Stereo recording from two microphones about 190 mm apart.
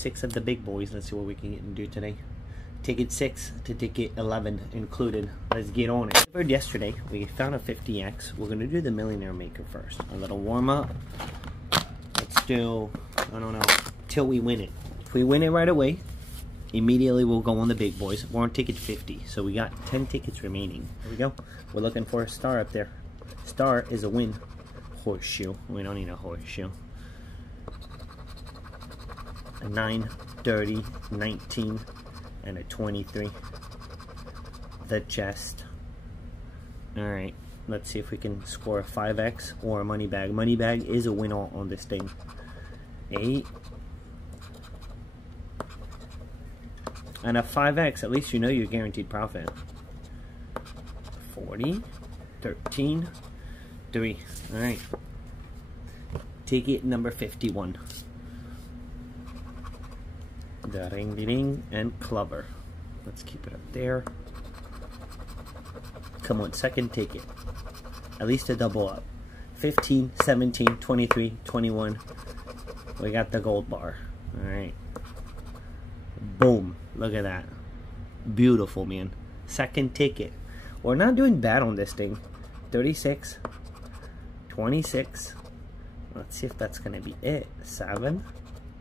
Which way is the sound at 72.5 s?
Centre (ahead or behind).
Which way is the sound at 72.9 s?
15° left (ahead or behind).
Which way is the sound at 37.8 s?
10° left (ahead or behind).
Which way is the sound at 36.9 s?
Centre (ahead or behind).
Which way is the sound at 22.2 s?
20° left (ahead or behind).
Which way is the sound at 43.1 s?
15° left (ahead or behind).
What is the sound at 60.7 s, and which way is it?
Speech, 10° left (ahead or behind).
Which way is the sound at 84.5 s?
15° left (ahead or behind).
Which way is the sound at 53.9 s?
5° right (ahead or behind).